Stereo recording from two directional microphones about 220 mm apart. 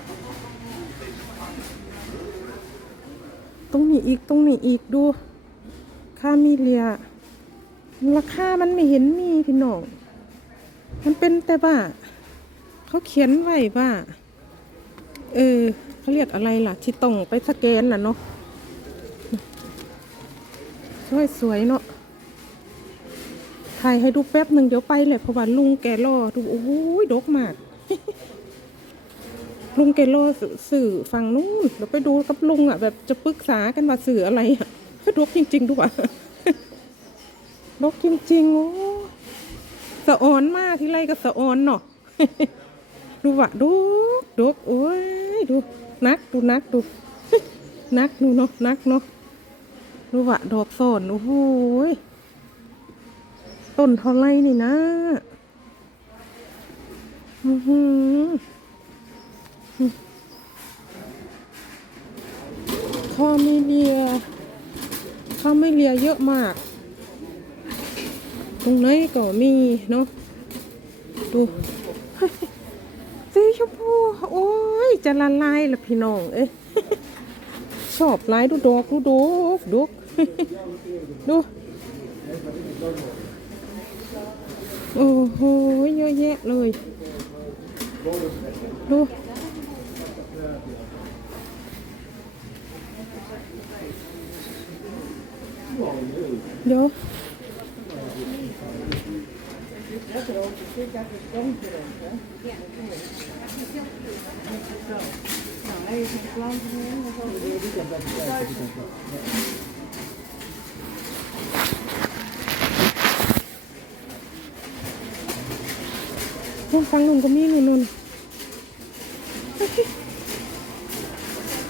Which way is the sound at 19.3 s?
25° left (ahead or behind).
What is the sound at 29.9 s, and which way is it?
A woman's voice, 25° left (ahead or behind).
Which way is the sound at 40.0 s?
25° left (ahead or behind).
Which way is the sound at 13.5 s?
30° left (ahead or behind).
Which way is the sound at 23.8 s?
15° left (ahead or behind).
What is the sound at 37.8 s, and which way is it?
Speech, 15° left (ahead or behind).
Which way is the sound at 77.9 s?
20° left (ahead or behind).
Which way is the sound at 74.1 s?
5° left (ahead or behind).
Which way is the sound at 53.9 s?
15° left (ahead or behind).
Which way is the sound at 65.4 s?
25° left (ahead or behind).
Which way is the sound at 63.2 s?
25° left (ahead or behind).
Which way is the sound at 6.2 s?
15° left (ahead or behind).